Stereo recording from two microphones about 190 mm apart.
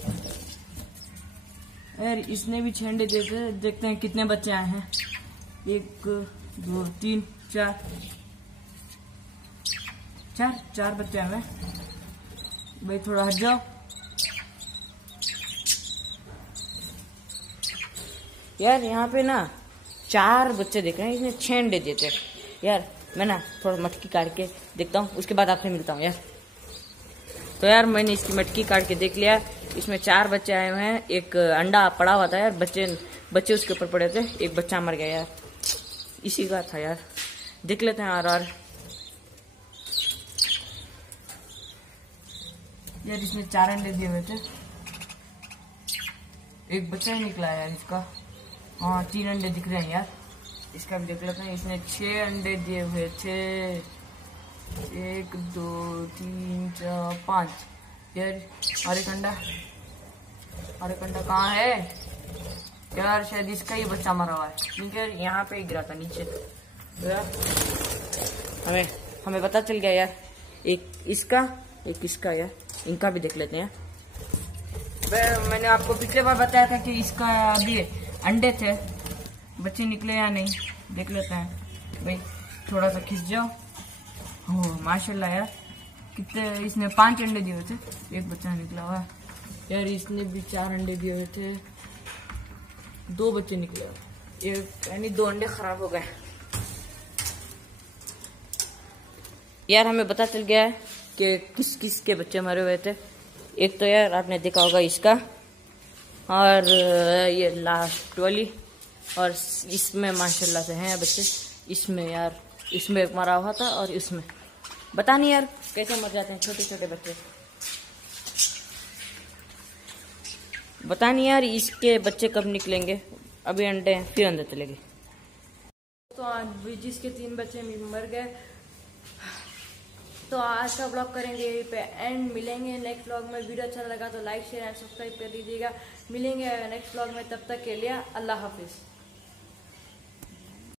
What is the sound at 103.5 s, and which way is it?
Speech, 5° left (ahead or behind).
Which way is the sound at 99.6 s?
Centre (ahead or behind).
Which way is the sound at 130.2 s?
5° left (ahead or behind).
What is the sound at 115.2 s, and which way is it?
A woman's voice, 50° left (ahead or behind).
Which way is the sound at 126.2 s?
5° left (ahead or behind).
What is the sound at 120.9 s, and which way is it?
Speech, centre (ahead or behind).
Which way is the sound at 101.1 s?
20° right (ahead or behind).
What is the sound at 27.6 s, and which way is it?
A woman's voice, centre (ahead or behind).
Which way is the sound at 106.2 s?
10° right (ahead or behind).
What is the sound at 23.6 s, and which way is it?
A woman's voice, 5° right (ahead or behind).